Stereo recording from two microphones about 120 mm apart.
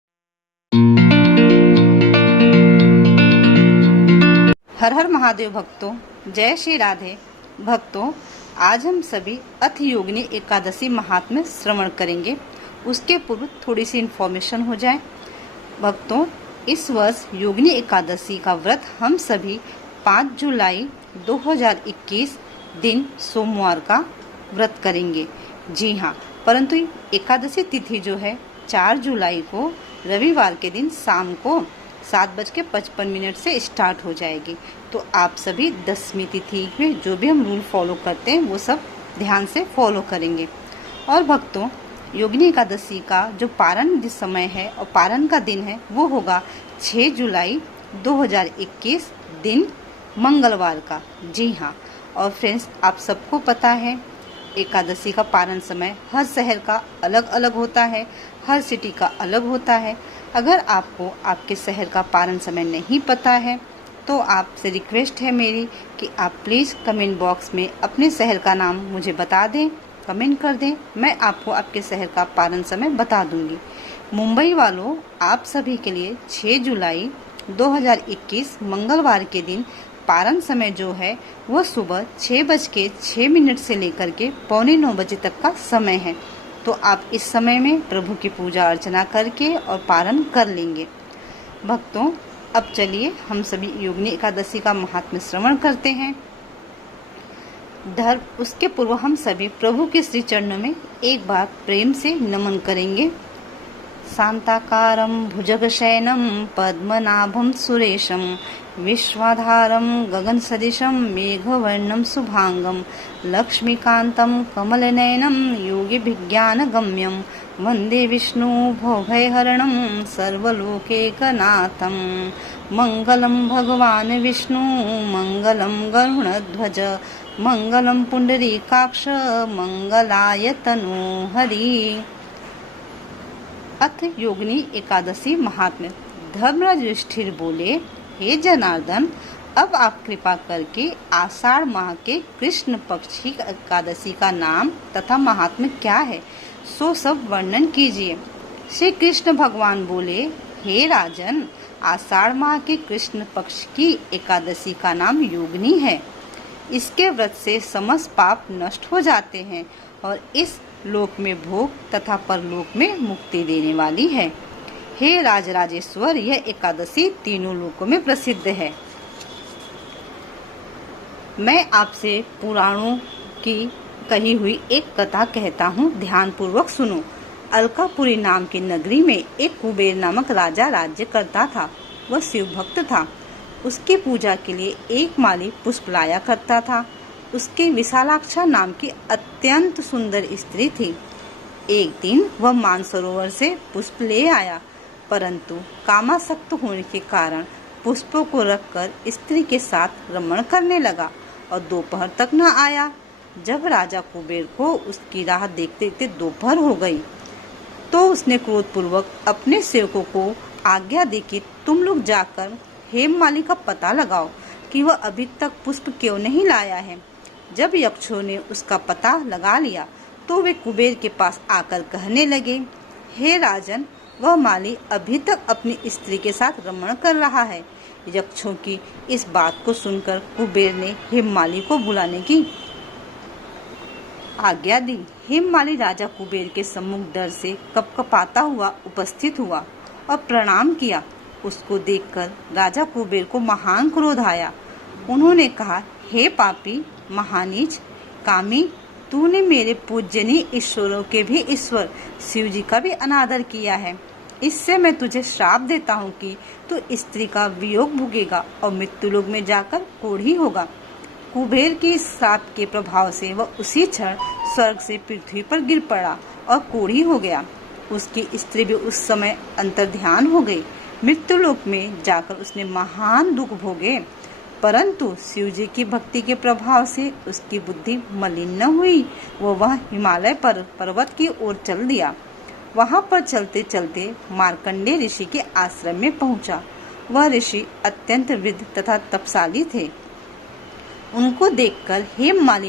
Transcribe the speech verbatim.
हर हर महादेव भक्तों, जय श्री राधे भक्तों। आज हम सभी अथ योगिनी एकादशी महात्म्य श्रवण करेंगे। उसके पूर्व थोड़ी सी इन्फॉर्मेशन हो जाए भक्तों। इस वर्ष योगिनी एकादशी का व्रत हम सभी पाँच जुलाई दो हज़ार इक्कीस दिन सोमवार का व्रत करेंगे। जी हाँ, परंतु एकादशी तिथि जो है चार जुलाई को रविवार के दिन शाम को सात बज के पचपन मिनट से स्टार्ट हो जाएगी। तो आप सभी दसवीं तिथि में जो भी हम रूल फॉलो करते हैं वो सब ध्यान से फॉलो करेंगे। और भक्तों, योगिनी एकादशी का जो पारण समय है और पारण का दिन है वो होगा छह जुलाई दो हज़ार इक्कीस दिन मंगलवार का। जी हाँ, और फ्रेंड्स आप सबको पता है एकादशी का पारण समय हर शहर का अलग अलग होता है, हर सिटी का अलग होता है। अगर आपको आपके शहर का पारण समय नहीं पता है तो आपसे रिक्वेस्ट है मेरी कि आप प्लीज़ कमेंट बॉक्स में अपने शहर का नाम मुझे बता दें, कमेंट कर दें। मैं आपको आपके शहर का पारण समय बता दूंगी। मुंबई वालों, आप सभी के लिए छह जुलाई दो हज़ार इक्कीस मंगलवार के दिन पारण समय जो है वो सुबह छः बज के छः मिनट से लेकर के पौने नौ बजे तक का समय है। तो आप इस समय में प्रभु की पूजा अर्चना करके और पारण कर लेंगे। भक्तों, अब चलिए हम सभी योगिनी एकादशी का महात्म्य श्रवण करते हैं। धर्म उसके पूर्व हम सभी प्रभु के श्री चरणों में एक बार प्रेम से नमन करेंगे। शांताकारं भुजगशयनं पद्मनाभं सुरेशं विश्वाधारं गगनसदृशं मेघवर्णं शुभांगं लक्ष्मीकान्तं कमलनयनं योगिविज्ञानगम्यं वन्दे विष्णु भवभयहरणं सर्वलोकैकनाथं। मङ्गलं भगवान् विष्णु मङ्गलं गरुडध्वज मङ्गलं पुण्डरीकाक्ष मङ्गलाय तनो हरि। अथ योगिनी एकादशी महात्म्य। धर्मराज युधिष्ठिर बोले, हे जनार्दन, अब आप कृपा करके आषाढ़ माह के कृष्ण पक्ष की एकादशी का नाम तथा महात्म्य क्या है सो सब वर्णन कीजिए। श्री कृष्ण भगवान बोले, हे राजन, आषाढ़ माह के कृष्ण पक्ष की एकादशी का नाम योगिनी है। इसके व्रत से समस्त पाप नष्ट हो जाते हैं और इस लोक में भोग तथा परलोक में मुक्ति देने वाली है। हे राजराजेश्वर, यह एकादशी तीनों लोकों में प्रसिद्ध है। मैं आपसे पुराणों की कही हुई एक कथा कहता हूँ, ध्यान पूर्वक सुनो। अलकापुरी नाम की नगरी में एक कुबेर नामक राजा राज्य करता था। वह शिव भक्त था। उसकी पूजा के लिए एक माली पुष्प लाया करता था। उसके विशालाक्षा नाम की अत्यंत सुंदर स्त्री थी। एक दिन वह मानसरोवर से पुष्प ले आया, परंतु कामासक्त होने के कारण पुष्पों को रखकर स्त्री के साथ रमण करने लगा और दोपहर तक न आया। जब राजा कुबेर को उसकी राह देखते देखते दोपहर हो गई तो उसने क्रोधपूर्वक अपने सेवकों को आज्ञा दी कि तुम लोग जाकर हेममाली का पता लगाओ कि वह अभी तक पुष्प क्यों नहीं लाया है। जब यक्षों ने उसका पता लगा लिया तो वे कुबेर के पास आकर कहने लगे, हे राजन, वह माली अभी तक अपनी स्त्री के साथ रमण कर रहा है। यक्षों की इस बात को सुनकर कुबेर ने हेममाली को बुलाने की आज्ञा दी। हेममाली राजा कुबेर के सम्मुख डर से कपकपाता हुआ उपस्थित हुआ और प्रणाम किया। उसको देखकर राजा कुबेर को महान क्रोध आया। उन्होंने कहा, हे पापी, महानीच, कामी, तूने मेरे पूजनीय ईश्वरों के भी ईश्वर शिव जी का भी अनादर किया है। इससे मैं तुझे श्राप देता हूँ कि तू स्त्री का वियोग भोगेगा और मृत्युलोक में जाकर कोढ़ी होगा। कुबेर के श्राप के प्रभाव से वह उसी क्षण स्वर्ग से पृथ्वी पर गिर पड़ा और कोढ़ी हो गया। उसकी स्त्री भी उस समय अंतर्ध्यान हो गई। मृत्युलोक में जाकर उसने महान दुख भोगे, परंतु शिव जी की भक्ति के प्रभाव से उसकी बुद्धि मलिन न हुई। वो वह हिमालय पर पर्वत की ओर चल दिया। वहां पर चलते चलते मार्कंडेय ऋषि के आश्रम में पहुंचा। वह ऋषि अत्यंत वृद्ध तथा तपशाली थे। उनको देखकर हेममाली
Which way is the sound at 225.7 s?
20° left (ahead or behind).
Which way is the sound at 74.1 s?
20° left (ahead or behind).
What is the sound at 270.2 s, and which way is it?
Speech, 25° left (ahead or behind).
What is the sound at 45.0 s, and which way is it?
A woman's voice, 30° left (ahead or behind).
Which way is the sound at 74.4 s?
30° left (ahead or behind).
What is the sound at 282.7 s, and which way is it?
A woman's voice, 35° left (ahead or behind).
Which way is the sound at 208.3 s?
25° left (ahead or behind).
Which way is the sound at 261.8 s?
20° left (ahead or behind).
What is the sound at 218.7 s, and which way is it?
A woman's voice, 40° left (ahead or behind).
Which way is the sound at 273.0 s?
40° left (ahead or behind).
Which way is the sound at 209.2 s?
35° left (ahead or behind).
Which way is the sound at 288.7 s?
45° left (ahead or behind).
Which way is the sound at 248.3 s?
30° left (ahead or behind).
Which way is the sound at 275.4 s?
25° left (ahead or behind).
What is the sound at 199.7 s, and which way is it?
A woman's voice, 35° left (ahead or behind).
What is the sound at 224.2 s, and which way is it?
A woman's voice, 40° left (ahead or behind).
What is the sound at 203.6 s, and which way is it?
A woman's voice, 35° left (ahead or behind).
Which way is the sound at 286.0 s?
25° left (ahead or behind).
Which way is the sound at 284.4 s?
30° left (ahead or behind).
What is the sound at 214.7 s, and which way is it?
Speech, 20° left (ahead or behind).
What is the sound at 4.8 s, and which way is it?
A woman's voice, 35° left (ahead or behind).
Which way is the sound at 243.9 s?
20° left (ahead or behind).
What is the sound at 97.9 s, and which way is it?
A woman's voice, 25° left (ahead or behind).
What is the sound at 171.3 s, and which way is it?
A woman's voice, 25° left (ahead or behind).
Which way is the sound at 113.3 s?
30° left (ahead or behind).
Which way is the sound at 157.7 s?
25° left (ahead or behind).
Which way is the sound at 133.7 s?
25° left (ahead or behind).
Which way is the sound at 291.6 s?
25° left (ahead or behind).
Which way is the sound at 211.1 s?
25° left (ahead or behind).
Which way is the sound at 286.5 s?
35° left (ahead or behind).